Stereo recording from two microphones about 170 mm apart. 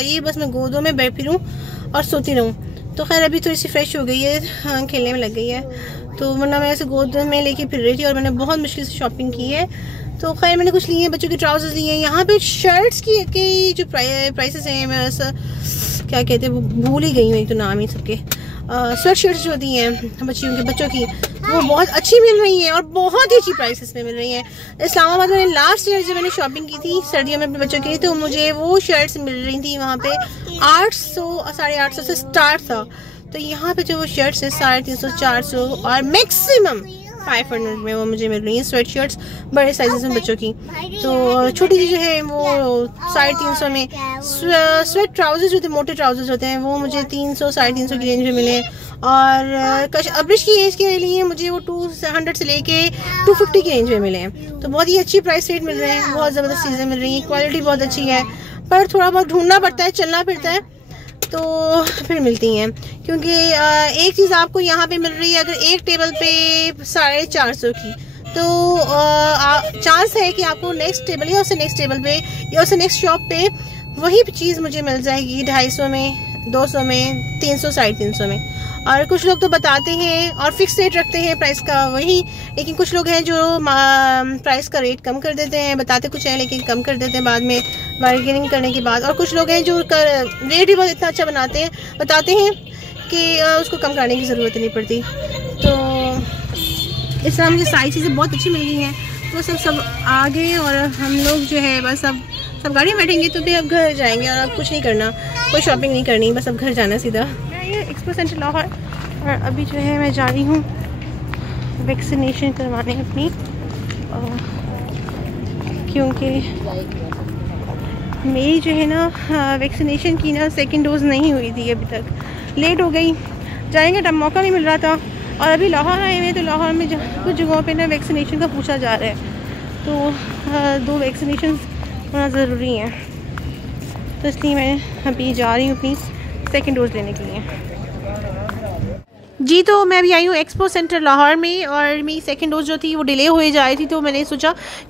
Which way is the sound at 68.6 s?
20° left (ahead or behind).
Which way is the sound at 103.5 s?
5° right (ahead or behind).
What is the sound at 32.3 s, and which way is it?
A child's voice, 5° right (ahead or behind).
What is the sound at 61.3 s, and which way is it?
Speech, 15° left (ahead or behind).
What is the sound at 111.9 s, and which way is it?
Speech, centre (ahead or behind).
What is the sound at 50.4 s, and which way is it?
Speech, 15° left (ahead or behind).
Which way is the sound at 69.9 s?
5° right (ahead or behind).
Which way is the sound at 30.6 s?
Centre (ahead or behind).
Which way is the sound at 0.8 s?
Centre (ahead or behind).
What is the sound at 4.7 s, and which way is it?
A woman's voice, centre (ahead or behind).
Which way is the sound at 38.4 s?
5° right (ahead or behind).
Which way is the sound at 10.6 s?
10° right (ahead or behind).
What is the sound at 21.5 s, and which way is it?
A child's voice, 5° right (ahead or behind).